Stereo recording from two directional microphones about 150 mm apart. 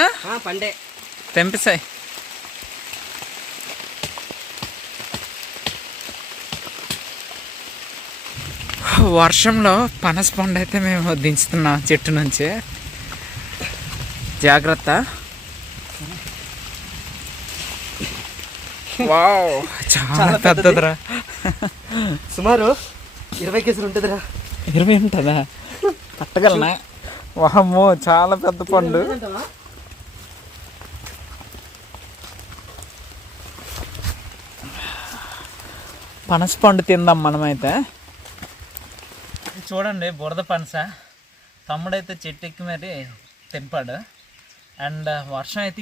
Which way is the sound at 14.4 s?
15° right (ahead or behind).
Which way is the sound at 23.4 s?
10° right (ahead or behind).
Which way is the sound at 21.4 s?
30° left (ahead or behind).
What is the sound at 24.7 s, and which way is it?
Speech, 40° left (ahead or behind).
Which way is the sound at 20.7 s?
10° left (ahead or behind).